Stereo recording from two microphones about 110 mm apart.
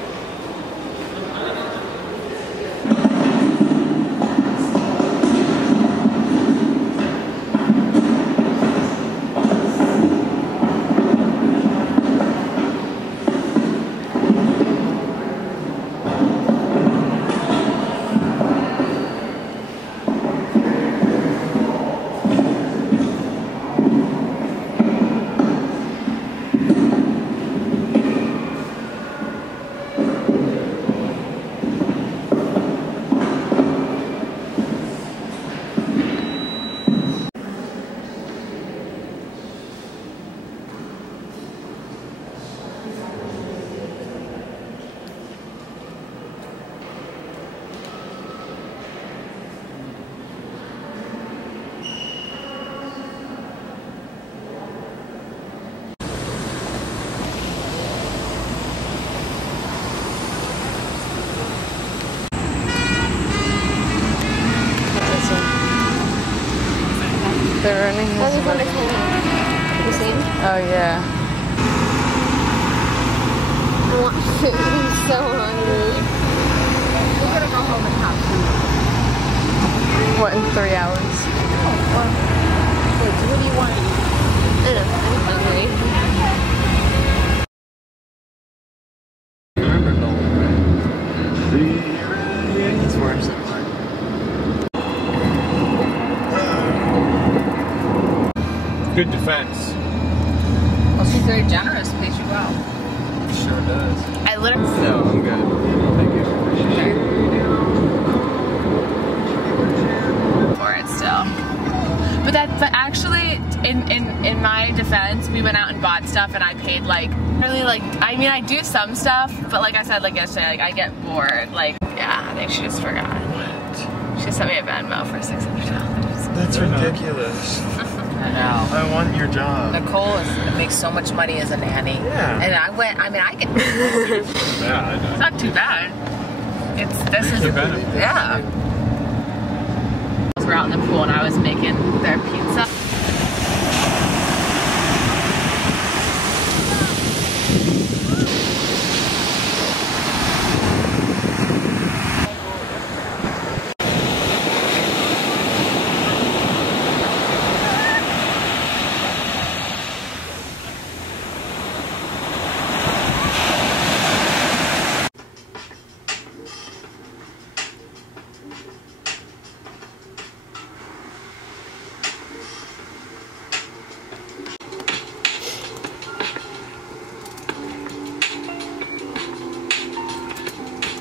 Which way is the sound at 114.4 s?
30° right (ahead or behind).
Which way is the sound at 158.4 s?
30° left (ahead or behind).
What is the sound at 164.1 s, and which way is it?
Waterfall, centre (ahead or behind).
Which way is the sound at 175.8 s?
50° right (ahead or behind).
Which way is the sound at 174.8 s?
55° right (ahead or behind).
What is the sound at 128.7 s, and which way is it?
Speech, 5° left (ahead or behind).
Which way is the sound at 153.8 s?
40° left (ahead or behind).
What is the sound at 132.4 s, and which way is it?
Speech, 35° right (ahead or behind).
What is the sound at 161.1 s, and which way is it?
Waves, 50° left (ahead or behind).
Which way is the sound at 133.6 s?
Centre (ahead or behind).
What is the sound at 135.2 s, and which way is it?
Speech, 10° left (ahead or behind).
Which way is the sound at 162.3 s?
30° left (ahead or behind).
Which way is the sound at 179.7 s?
50° right (ahead or behind).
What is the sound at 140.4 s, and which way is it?
Speech, centre (ahead or behind).